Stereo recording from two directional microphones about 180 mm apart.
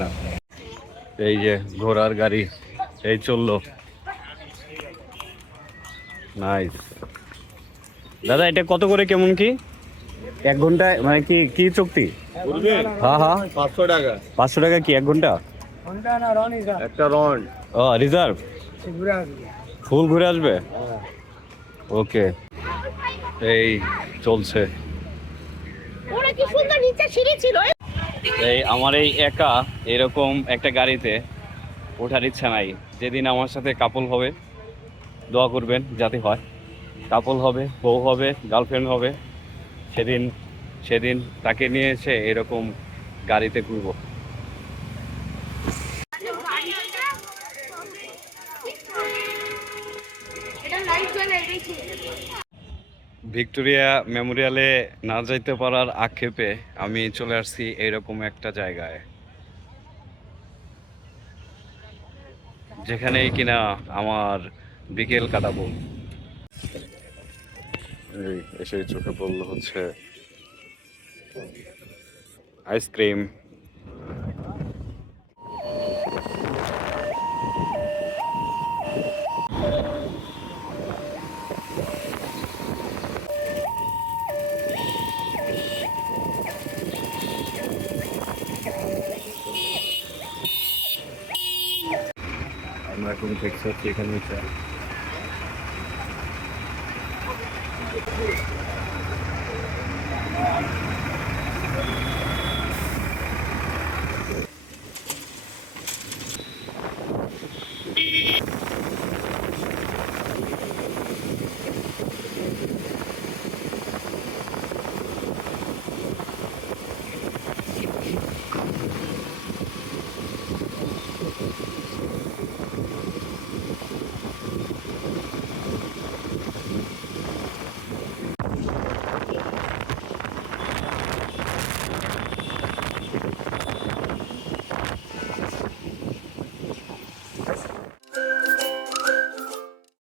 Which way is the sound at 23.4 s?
Centre (ahead or behind).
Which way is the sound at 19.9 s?
Centre (ahead or behind).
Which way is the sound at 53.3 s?
5° left (ahead or behind).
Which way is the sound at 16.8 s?
10° right (ahead or behind).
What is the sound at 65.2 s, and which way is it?
A man's voice, 80° left.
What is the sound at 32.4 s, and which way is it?
Speech, 10° right (ahead or behind).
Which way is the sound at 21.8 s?
5° right (ahead or behind).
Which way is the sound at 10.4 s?
20° right (ahead or behind).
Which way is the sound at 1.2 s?
5° right (ahead or behind).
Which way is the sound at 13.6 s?
30° right (ahead or behind).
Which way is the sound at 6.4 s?
10° right (ahead or behind).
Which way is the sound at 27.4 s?
15° left (ahead or behind).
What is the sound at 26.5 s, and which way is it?
Speech, 35° left (ahead or behind).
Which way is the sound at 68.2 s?
5° right (ahead or behind).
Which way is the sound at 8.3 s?
5° right (ahead or behind).